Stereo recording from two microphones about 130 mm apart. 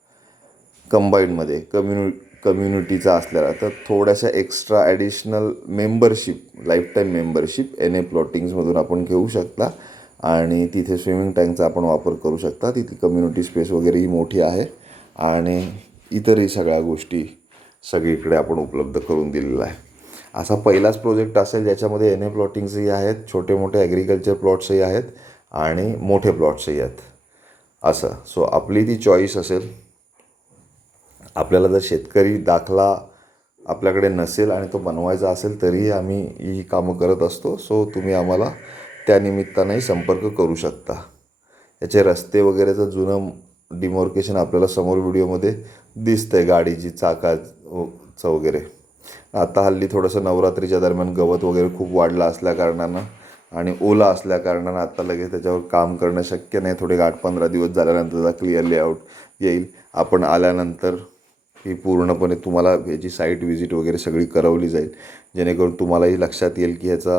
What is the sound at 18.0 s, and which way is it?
A man's voice, 20° right (ahead or behind).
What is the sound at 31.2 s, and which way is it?
Speech, 15° right (ahead or behind).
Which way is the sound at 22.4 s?
20° right (ahead or behind).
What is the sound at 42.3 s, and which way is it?
Speech, 25° right (ahead or behind).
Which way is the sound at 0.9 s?
30° right (ahead or behind).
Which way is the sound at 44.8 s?
25° right (ahead or behind).